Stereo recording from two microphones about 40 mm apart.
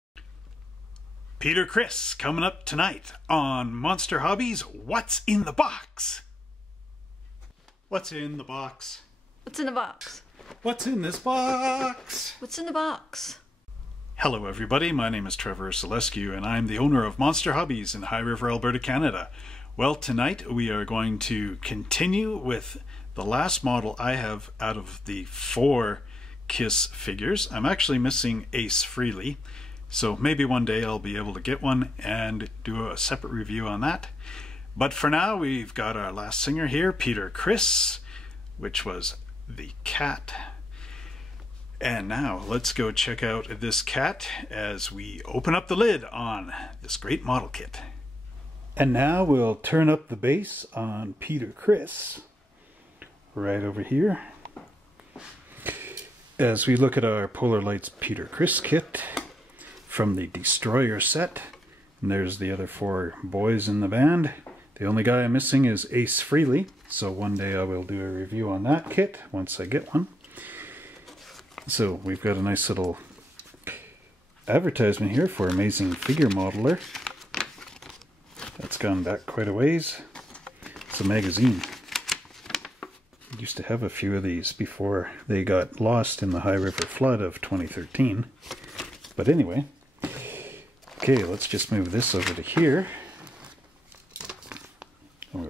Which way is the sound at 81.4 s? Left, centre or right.
Centre.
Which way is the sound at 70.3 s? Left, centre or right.
Right.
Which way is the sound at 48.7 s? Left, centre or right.
Right.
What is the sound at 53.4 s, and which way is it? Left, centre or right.
Speech, right.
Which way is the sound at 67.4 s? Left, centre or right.
Right.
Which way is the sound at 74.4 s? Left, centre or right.
Right.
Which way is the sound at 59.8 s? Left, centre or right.
Right.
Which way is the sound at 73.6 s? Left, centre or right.
Right.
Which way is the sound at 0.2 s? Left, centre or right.
Centre.